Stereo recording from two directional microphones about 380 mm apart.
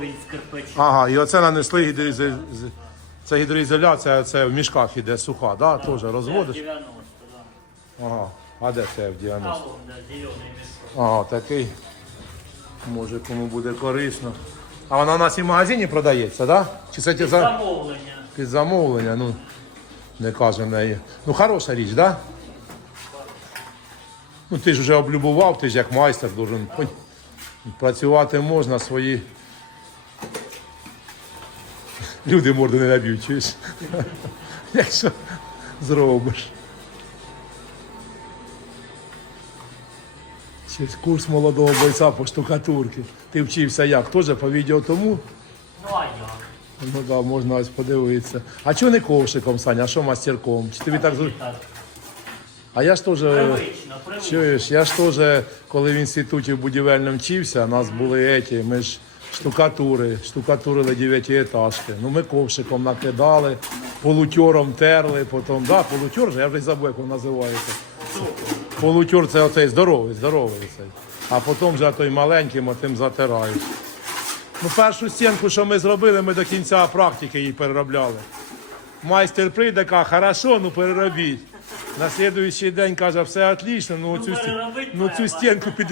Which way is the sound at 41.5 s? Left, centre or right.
Centre.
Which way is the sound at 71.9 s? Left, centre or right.
Left.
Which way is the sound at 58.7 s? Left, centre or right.
Centre.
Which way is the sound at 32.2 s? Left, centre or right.
Centre.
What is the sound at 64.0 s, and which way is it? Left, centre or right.
A man's voice, left.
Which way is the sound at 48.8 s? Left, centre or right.
Left.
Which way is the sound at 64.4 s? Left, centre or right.
Left.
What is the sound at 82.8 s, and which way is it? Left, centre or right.
Speech, centre.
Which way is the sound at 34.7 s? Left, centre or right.
Centre.